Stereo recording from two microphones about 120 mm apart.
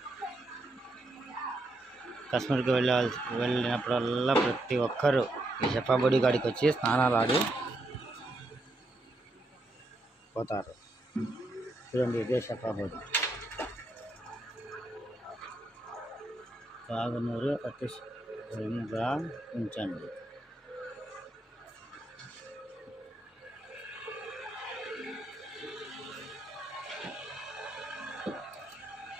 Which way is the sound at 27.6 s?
5° right (ahead or behind).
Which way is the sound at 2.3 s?
Centre (ahead or behind).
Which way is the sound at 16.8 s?
5° left (ahead or behind).